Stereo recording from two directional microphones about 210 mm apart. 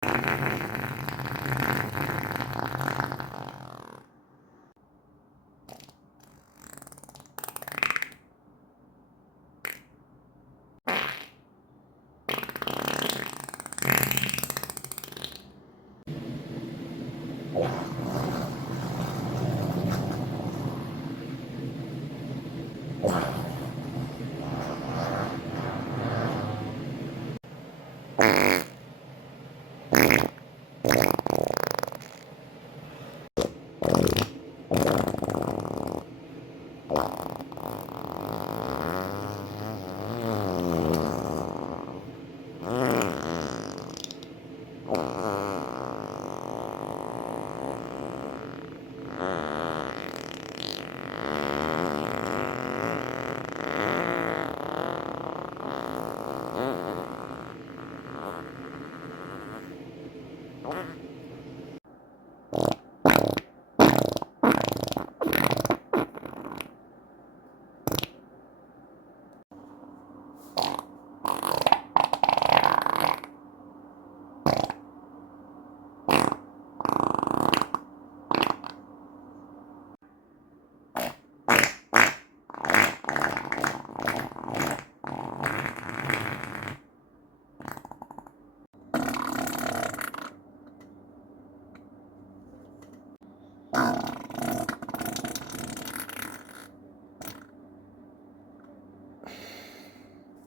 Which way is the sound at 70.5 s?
45° right (ahead or behind).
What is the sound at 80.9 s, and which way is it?
Fart, 10° left (ahead or behind).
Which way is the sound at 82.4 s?
10° left (ahead or behind).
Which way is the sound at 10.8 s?
20° right (ahead or behind).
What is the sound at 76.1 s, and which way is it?
Fart, 45° right (ahead or behind).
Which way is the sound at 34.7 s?
20° left (ahead or behind).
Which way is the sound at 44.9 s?
20° left (ahead or behind).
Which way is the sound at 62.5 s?
20° right (ahead or behind).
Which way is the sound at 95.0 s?
55° right (ahead or behind).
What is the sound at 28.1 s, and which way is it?
Fart, 45° right (ahead or behind).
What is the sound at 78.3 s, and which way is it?
Crushing, 45° right (ahead or behind).